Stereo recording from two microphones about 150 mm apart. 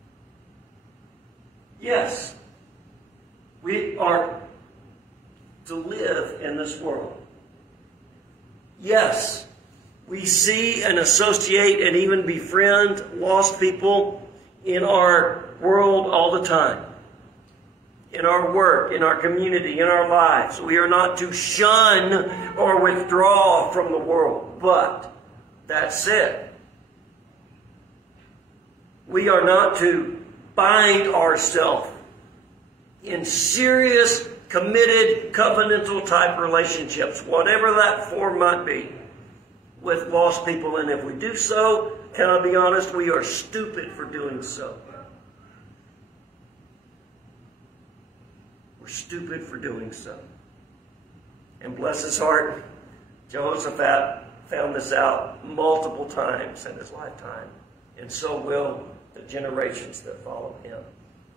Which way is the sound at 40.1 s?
20° left (ahead or behind).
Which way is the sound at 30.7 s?
20° left (ahead or behind).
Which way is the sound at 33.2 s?
20° left (ahead or behind).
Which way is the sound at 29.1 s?
15° left (ahead or behind).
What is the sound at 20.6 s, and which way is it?
A man's voice, 20° left (ahead or behind).